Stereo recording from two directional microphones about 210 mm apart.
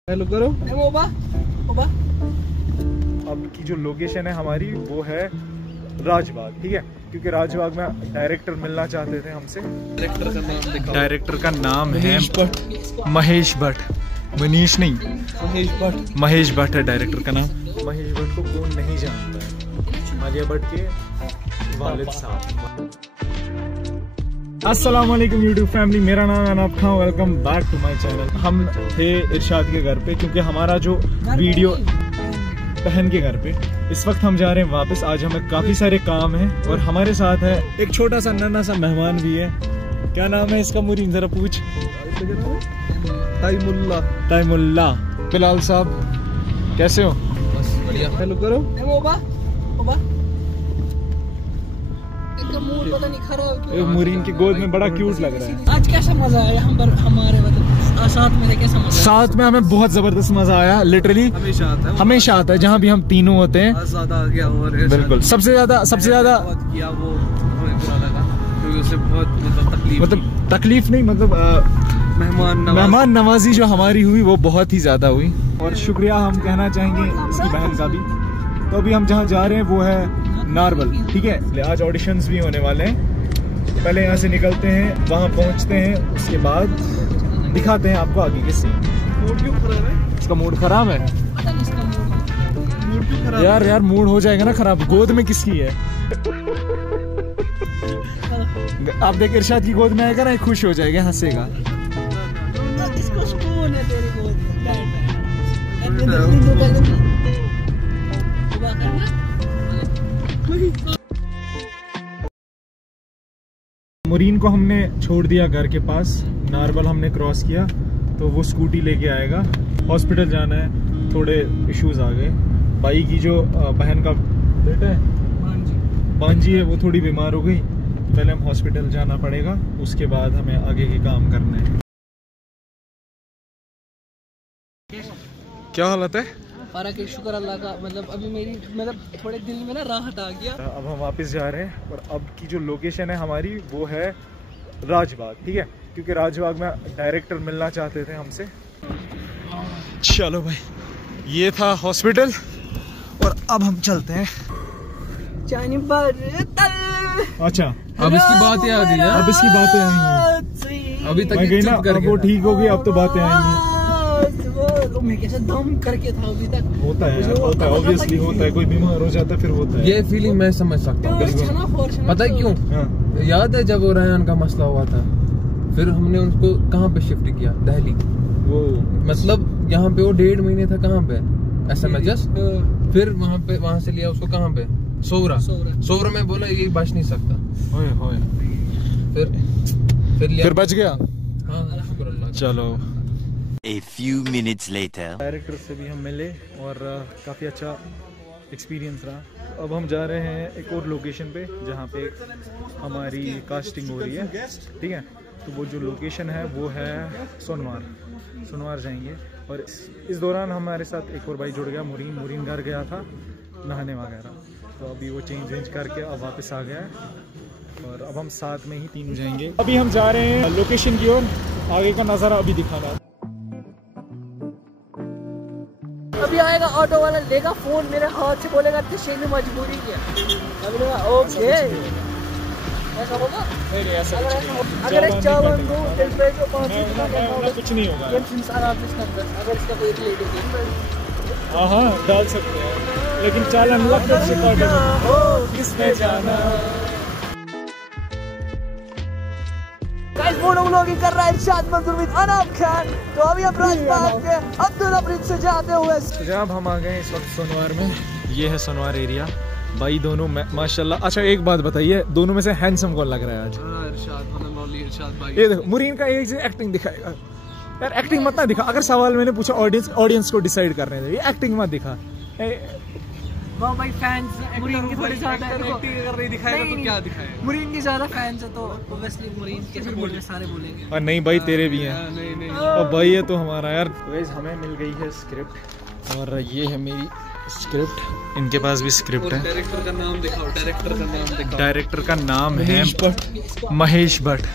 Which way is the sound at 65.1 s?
55° left (ahead or behind).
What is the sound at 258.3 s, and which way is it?
A man's voice, 5° left (ahead or behind).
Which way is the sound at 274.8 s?
15° left (ahead or behind).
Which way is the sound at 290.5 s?
50° right (ahead or behind).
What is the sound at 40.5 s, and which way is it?
Speech, 30° right (ahead or behind).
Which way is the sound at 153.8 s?
10° left (ahead or behind).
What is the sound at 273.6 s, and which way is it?
Speech, 10° right (ahead or behind).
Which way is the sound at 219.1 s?
55° right (ahead or behind).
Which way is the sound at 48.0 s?
10° right (ahead or behind).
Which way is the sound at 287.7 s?
30° right (ahead or behind).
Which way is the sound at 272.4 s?
10° left (ahead or behind).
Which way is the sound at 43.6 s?
Centre (ahead or behind).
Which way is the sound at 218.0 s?
10° right (ahead or behind).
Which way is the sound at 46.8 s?
30° left (ahead or behind).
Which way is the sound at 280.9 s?
Centre (ahead or behind).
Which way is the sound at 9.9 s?
45° right (ahead or behind).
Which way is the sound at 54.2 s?
10° right (ahead or behind).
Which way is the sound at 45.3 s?
35° left (ahead or behind).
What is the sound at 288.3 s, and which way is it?
Speech, 15° right (ahead or behind).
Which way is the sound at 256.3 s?
10° right (ahead or behind).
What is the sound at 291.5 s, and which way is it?
Speech, centre (ahead or behind).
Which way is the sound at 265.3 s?
15° left (ahead or behind).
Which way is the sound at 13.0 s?
5° right (ahead or behind).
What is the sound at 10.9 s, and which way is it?
Speech, centre (ahead or behind).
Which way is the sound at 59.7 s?
40° left (ahead or behind).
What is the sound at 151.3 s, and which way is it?
Speech, centre (ahead or behind).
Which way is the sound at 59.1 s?
55° left (ahead or behind).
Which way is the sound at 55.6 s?
25° right (ahead or behind).